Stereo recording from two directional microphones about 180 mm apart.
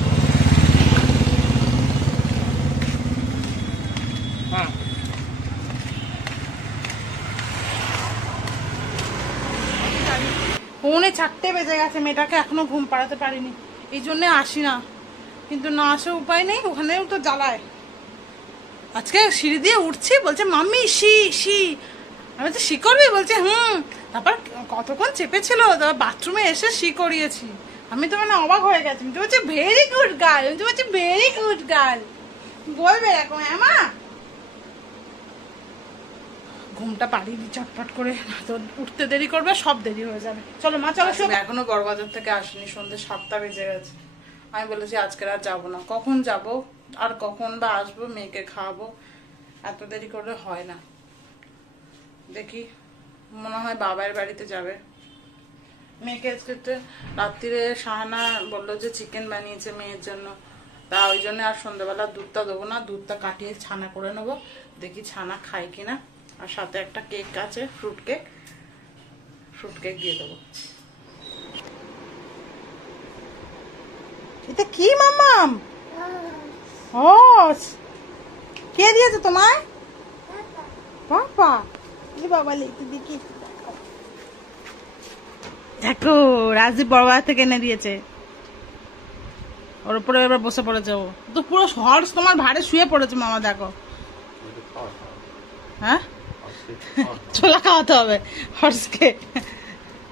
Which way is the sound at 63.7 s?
20° right (ahead or behind).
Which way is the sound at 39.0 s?
Centre (ahead or behind).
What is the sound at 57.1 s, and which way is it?
A woman's voice, 5° left (ahead or behind).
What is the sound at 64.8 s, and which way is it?
A man's voice, 10° left (ahead or behind).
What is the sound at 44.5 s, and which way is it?
Speech, centre (ahead or behind).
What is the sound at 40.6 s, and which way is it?
Speech, 5° left (ahead or behind).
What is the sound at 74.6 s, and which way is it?
A man's voice, 15° left (ahead or behind).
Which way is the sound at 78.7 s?
10° left (ahead or behind).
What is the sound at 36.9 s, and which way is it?
A woman's voice, centre (ahead or behind).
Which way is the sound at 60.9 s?
10° left (ahead or behind).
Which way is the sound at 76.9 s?
10° left (ahead or behind).